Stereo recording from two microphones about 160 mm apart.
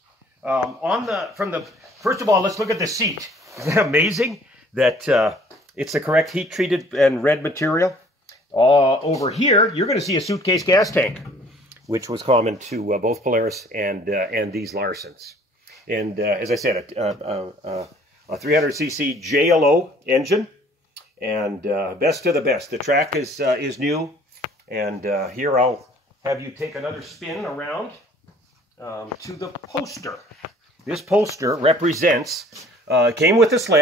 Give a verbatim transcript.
Um, on the, from the, first of all, let's look at the seat. Isn't that amazing that uh, it's the correct heat-treated and red material? Uh, over here, you're going to see a suitcase gas tank, which was common to uh, both Polaris and uh, and these Larsons. And uh, as I said, a, a, a three hundred c c J L O engine, and uh, best of the best. The track is uh, is new, and uh, here I'll have you take another spin around um, to the poster. This poster represents, uh, came with a sled.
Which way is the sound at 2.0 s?
20° right (ahead or behind).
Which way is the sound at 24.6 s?
70° right (ahead or behind).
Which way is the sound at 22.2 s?
85° right.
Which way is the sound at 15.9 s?
70° right (ahead or behind).